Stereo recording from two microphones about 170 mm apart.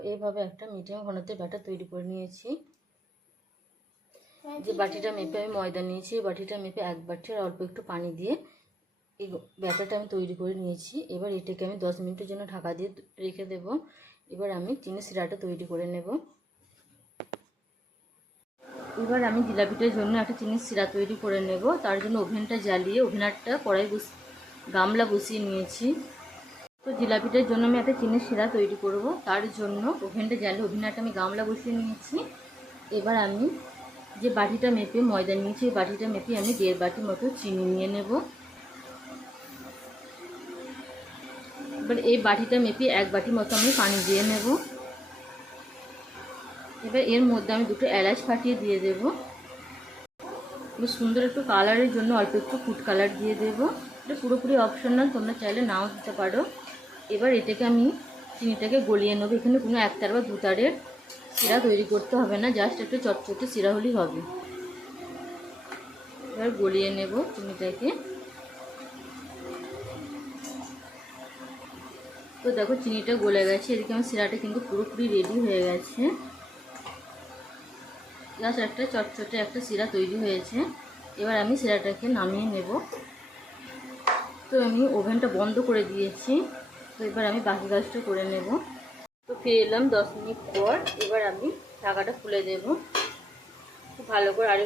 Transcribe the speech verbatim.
এইভাবে একটা মিডিয়াম ঘনত্বের ব্যাটার তৈরি করে নিয়েছি। যে বাটিটা মেপে আমি ময়দা নিয়েছি, এই বাটিটা মেপে এক বাটি আর অল্প একটু পানি দিয়ে এই ব্যাটারটা আমি তৈরি করে নিয়েছি। এবার এটাকে আমি দশ মিনিটের জন্য ঢাকা দিয়ে রেখে দেব। এবার আমি চিনি শিরাটা তৈরি করে নেব। এবার আমি জিলাপিটার জন্য একটা চিনি শিরা তৈরি করে নেব। তার জন্য ওভেনটা জ্বালিয়ে ওভেনারটা কড়াই বস গামলা বসিয়ে নিয়েছি। তো জিলাপিটার জন্য আমি একটা চিনি শিরা তৈরি করব। তার জন্য ওভেনটা জ্বালিয়ে ওভেনারটা আমি গামলা বসিয়ে নিয়েছি। এবার আমি যে বাটিটা মেপে ময়দা নিয়েছি, এই বাটিটা মেপে আমি দেড় বাটি মতো চিনি নিয়ে নেব। এবার এই বাটিটা মেপে এক বাটি মতো আমি পানি দিয়ে নেব। এবার এর মধ্যে আমি দুটো এলাচ ফাটিয়ে দিয়ে দেব। এবার সুন্দর একটু কালারের জন্য অল্প একটু ফুড কালার দিয়ে দেব। এটা পুরোপুরি অপশনাল, তোমরা চাইলে নাও দিতে পারো। এবার এটাকে আমি চিনিটাকে গলিয়ে নেব। এখানে কোনো একতার বা দুতারের শিরা তৈরি করতে হবে না, জাস্ট একটু চটচটে শিরা হলেই হবে। এবার গলিয়ে নেব চিনিটাকে। তো দেখো চিনিটা গলে গেছে। এদিকে আমার শিরাটা কিন্তু পুরোপুরি রেডি হয়ে গেছে। জাস্ট একটা চটচটে একটা শিরা তৈরি হয়েছে। এবার আমি শিরাটাকে নামিয়ে নেব। তো আমি ওভেনটা বন্ধ করে দিয়েছি। তো এবার আমি বাকি কাজটা করে নেব। তো ফিরে এলাম দশ মিনিট পর। এবার আমি ঢাকাটা খুলে দেব। খুব ভালো করে আরে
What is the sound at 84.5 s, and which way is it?
A woman's voice, 15° left (ahead or behind).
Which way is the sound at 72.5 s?
5° left (ahead or behind).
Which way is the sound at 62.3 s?
Centre (ahead or behind).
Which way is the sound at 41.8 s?
5° left (ahead or behind).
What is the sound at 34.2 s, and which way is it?
A woman's voice, 5° right (ahead or behind).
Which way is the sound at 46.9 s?
5° right (ahead or behind).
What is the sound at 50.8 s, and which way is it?
A woman's voice, 5° right (ahead or behind).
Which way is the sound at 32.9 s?
20° right (ahead or behind).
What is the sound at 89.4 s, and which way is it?
Speech, 5° left (ahead or behind).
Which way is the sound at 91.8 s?
10° right (ahead or behind).